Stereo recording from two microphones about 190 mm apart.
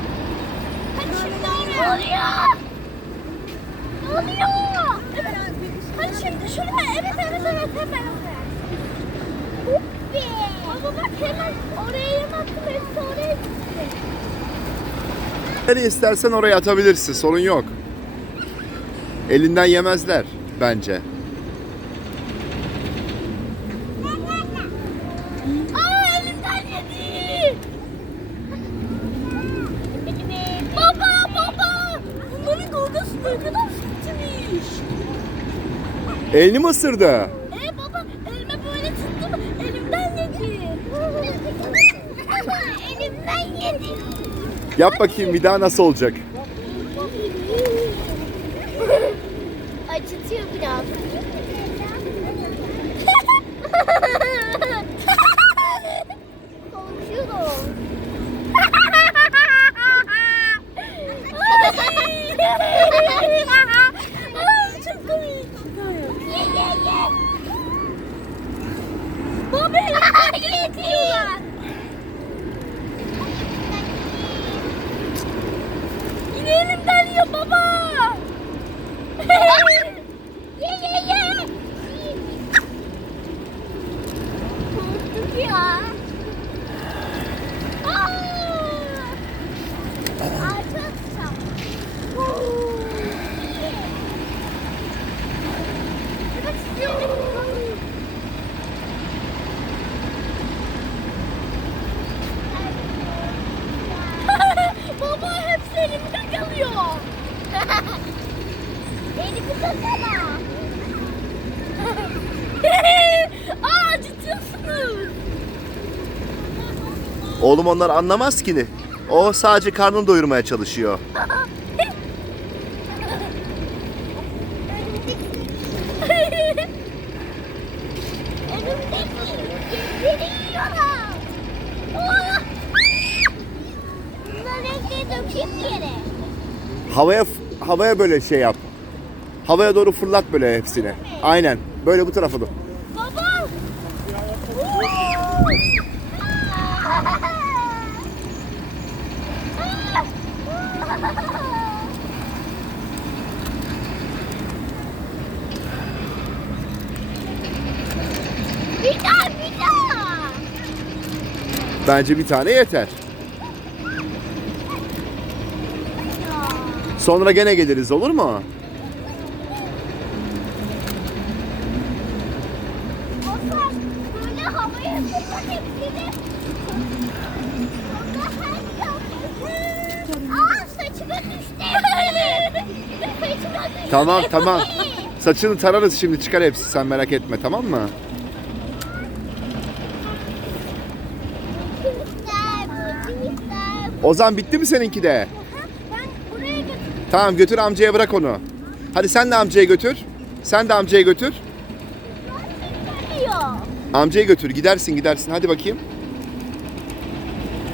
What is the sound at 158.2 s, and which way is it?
Vehicle, 50° left (ahead or behind).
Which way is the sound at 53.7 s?
Centre (ahead or behind).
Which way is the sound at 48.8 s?
10° left (ahead or behind).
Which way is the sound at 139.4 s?
10° right (ahead or behind).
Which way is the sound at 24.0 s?
5° right (ahead or behind).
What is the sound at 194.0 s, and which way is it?
Speech, 15° right (ahead or behind).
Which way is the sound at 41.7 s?
Centre (ahead or behind).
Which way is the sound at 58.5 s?
10° left (ahead or behind).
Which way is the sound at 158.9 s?
Centre (ahead or behind).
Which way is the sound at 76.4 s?
10° left (ahead or behind).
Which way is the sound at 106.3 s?
5° left (ahead or behind).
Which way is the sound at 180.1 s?
Centre (ahead or behind).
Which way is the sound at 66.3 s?
10° right (ahead or behind).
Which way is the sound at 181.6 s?
5° right (ahead or behind).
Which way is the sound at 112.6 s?
5° left (ahead or behind).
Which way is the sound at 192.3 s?
Centre (ahead or behind).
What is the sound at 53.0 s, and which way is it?
Dog, 20° left (ahead or behind).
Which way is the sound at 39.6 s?
5° left (ahead or behind).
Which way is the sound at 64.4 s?
15° left (ahead or behind).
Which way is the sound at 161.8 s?
10° right (ahead or behind).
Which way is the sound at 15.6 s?
15° right (ahead or behind).